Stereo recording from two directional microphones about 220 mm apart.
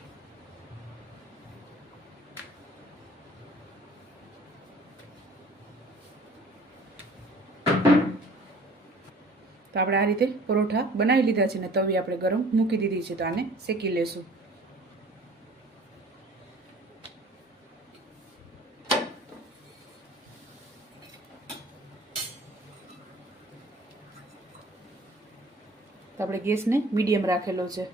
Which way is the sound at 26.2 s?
10° right (ahead or behind).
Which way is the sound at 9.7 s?
50° right (ahead or behind).